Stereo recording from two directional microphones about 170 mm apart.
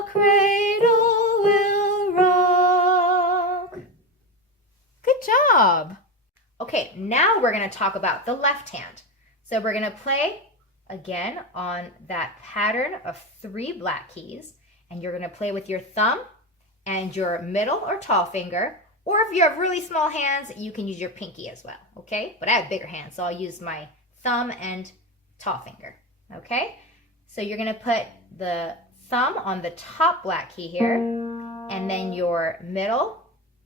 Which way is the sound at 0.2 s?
50° left (ahead or behind).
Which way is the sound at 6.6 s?
45° left (ahead or behind).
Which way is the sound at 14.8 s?
40° left (ahead or behind).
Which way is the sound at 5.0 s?
55° left (ahead or behind).